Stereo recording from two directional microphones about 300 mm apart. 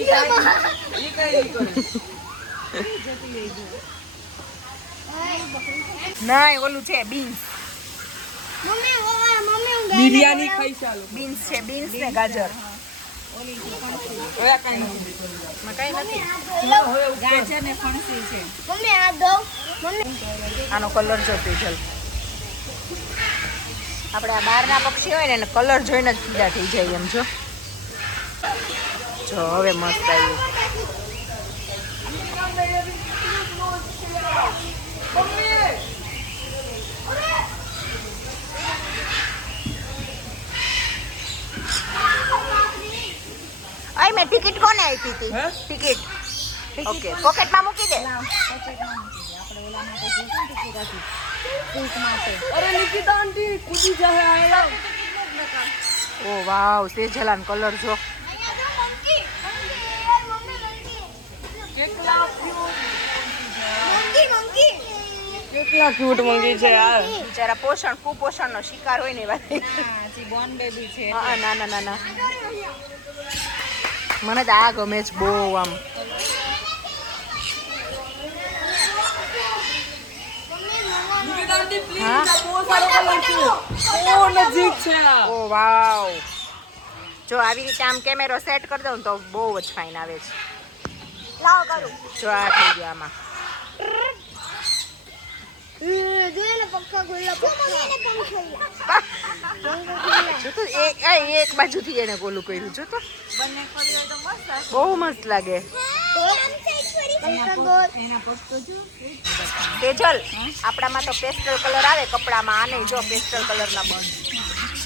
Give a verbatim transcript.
ના ઓલું છે બીન્સ. મમ્મી મમ્મી હું બિરયાની ખાઈ ચાલો. બીન્સ છે, બીન્સ ને ગાજર. ઓલી ઓયા કાઈ નથી. માં કાઈ નથી. ગાજર ને ફણસી છે. મમ્મી આ દો. મમ્મી આનો કલર જો તેજલ. આપણે આ બહારના પક્ષી હોય ને એને કલર જોઈને જ ફીદા થઈ જાય એમ. જો જો હવે મસ્ત આવ્યું. આઈ મેં ટિકિટ કોને આપી હતી? ટિકિટ ઓકે પોકેટમાં મૂકી દે. પોકેટમાં મૂકી દે. આપણે ઓલા માટે જોઈશું ટિકિટ હતી સ્કૂલ માટે. અરે નિકિતા આંટી કૂદી જાય આયા. ઓ વાવ તેજલાન કલર જો. કેટલા મંકી મંકી કેટલા ક્યુટ મંકી છે યાર. બિચારા પોષણ કુપોષણનો શિકાર હોય ને વાત. હા જી બોર્ન બેબી છે. હા ના ના ના ના મને તો આ ગમે છે બહુ. આમ ઓ વાવ જો આવી રીતે આમ કેમેરો સેટ કરી દઉં તો બહુ જ ફાઇન આવે છે. લાવ કરું જો આ થઈ ગયો આમાં. જોઈને પંખા ખોલ્યા પંખા જો તો એક એક બાજુથી એને ગોલું કર્યું. જો તો બંને ખોલ્યો તો મસ્ત બહુ મસ્ત લાગે. તેજલ આપણામાં તો પેસ્ટલ કલર આવે કપડામાં. આને જો પેસ્ટલ કલરના બંધ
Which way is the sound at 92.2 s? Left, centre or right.
Centre.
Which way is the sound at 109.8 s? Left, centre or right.
Centre.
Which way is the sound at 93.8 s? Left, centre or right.
Right.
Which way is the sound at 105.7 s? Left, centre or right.
Centre.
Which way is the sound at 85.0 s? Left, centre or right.
Centre.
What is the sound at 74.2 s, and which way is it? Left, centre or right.
Speech, centre.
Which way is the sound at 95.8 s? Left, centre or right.
Right.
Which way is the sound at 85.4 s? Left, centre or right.
Centre.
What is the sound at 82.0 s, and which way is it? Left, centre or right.
Speech, centre.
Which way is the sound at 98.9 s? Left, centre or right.
Centre.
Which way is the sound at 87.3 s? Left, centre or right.
Centre.